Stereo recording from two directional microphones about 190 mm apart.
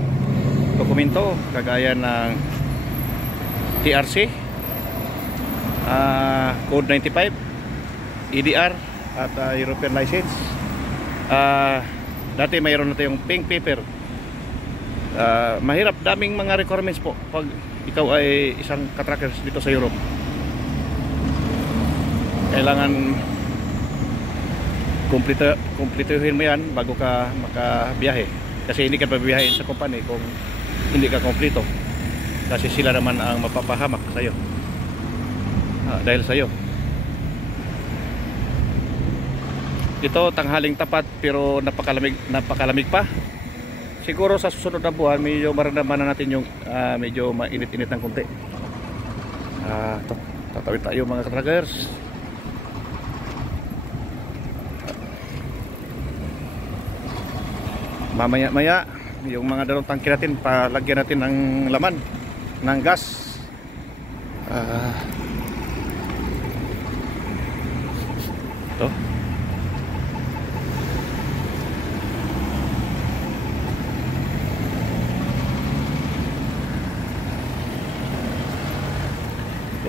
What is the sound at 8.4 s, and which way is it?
Speech, 5° right (ahead or behind).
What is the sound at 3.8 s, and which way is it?
Speech, centre (ahead or behind).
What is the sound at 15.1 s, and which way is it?
Speech, 10° right (ahead or behind).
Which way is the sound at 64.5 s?
25° right (ahead or behind).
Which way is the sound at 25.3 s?
5° right (ahead or behind).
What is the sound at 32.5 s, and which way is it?
Speech, 5° right (ahead or behind).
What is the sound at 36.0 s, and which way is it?
Speech, 10° right (ahead or behind).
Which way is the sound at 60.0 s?
10° right (ahead or behind).